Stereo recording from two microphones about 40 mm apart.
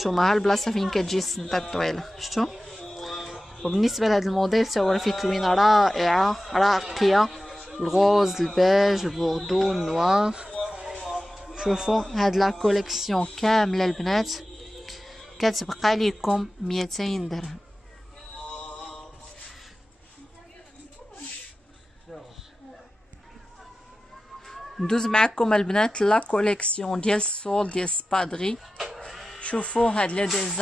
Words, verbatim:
شو مع هالبلاصه فين كتجي السنطه طويله شفتوا. وبالنسبه لهذا الموديل حتى هو فيه تلوينه رائعه راقيه، الغوز البيج البوردو النوار. شوفوا هاد لا كوليكسيون كامله البنات كتبقى لكم مئتين درهم. ندوز معكم البنات لا كوليكسيون ديال الصول ديال سبادري. شوفوا هاد لي ديزاين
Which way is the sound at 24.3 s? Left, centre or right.
Centre.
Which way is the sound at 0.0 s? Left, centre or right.
Centre.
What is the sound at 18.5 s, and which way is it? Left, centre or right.
Mantra, left.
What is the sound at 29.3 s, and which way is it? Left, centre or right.
Speech, left.